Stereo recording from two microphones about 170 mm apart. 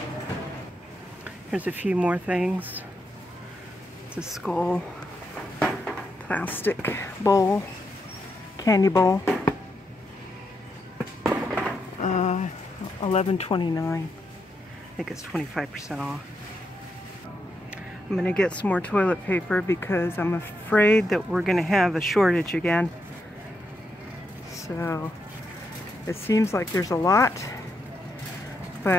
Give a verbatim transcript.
Here's a few more things. It's a skull plastic bowl, candy bowl. Uh, eleven twenty-nine. I think it's twenty-five percent off. I'm gonna get some more toilet paper because I'm afraid that we're gonna have a shortage again. So it seems like there's a lot.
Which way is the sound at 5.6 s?
5° left (ahead or behind).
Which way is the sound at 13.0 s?
35° left (ahead or behind).